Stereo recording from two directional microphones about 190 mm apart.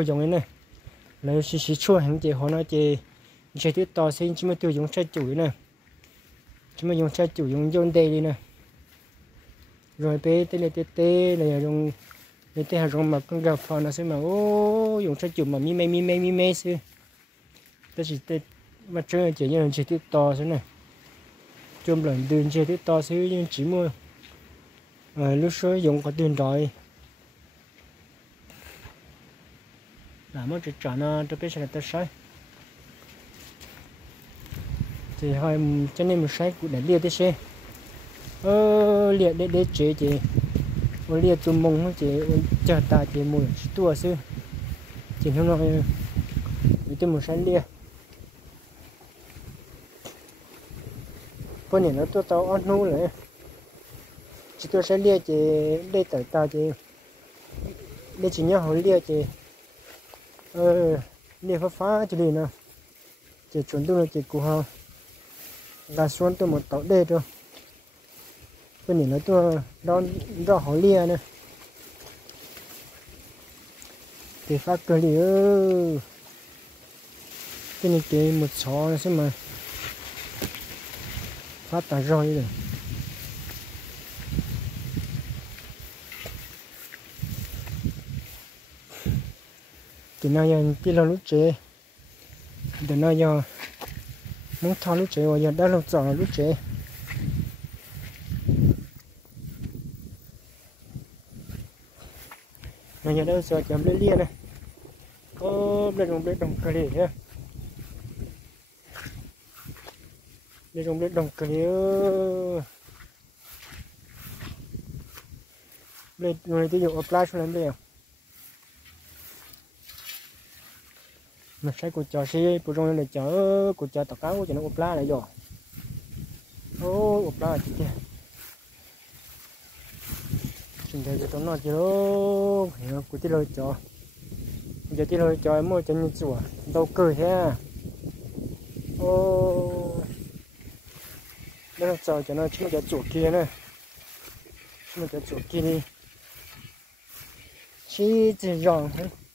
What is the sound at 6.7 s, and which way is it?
Speech, 20° right (ahead or behind).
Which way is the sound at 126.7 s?
Centre (ahead or behind).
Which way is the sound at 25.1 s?
15° right (ahead or behind).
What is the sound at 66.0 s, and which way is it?
Speech, 15° right (ahead or behind).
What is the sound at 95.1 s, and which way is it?
Speech, 15° right (ahead or behind).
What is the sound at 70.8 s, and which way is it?
Speech, 20° right (ahead or behind).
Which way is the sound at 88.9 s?
15° right (ahead or behind).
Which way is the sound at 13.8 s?
25° right (ahead or behind).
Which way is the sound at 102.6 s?
10° right (ahead or behind).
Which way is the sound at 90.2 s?
15° right (ahead or behind).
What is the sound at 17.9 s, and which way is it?
Speech, 20° right (ahead or behind).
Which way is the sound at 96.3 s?
20° right (ahead or behind).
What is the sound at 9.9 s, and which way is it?
Speech, 20° right (ahead or behind).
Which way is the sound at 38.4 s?
15° right (ahead or behind).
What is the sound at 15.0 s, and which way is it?
Speech, 15° right (ahead or behind).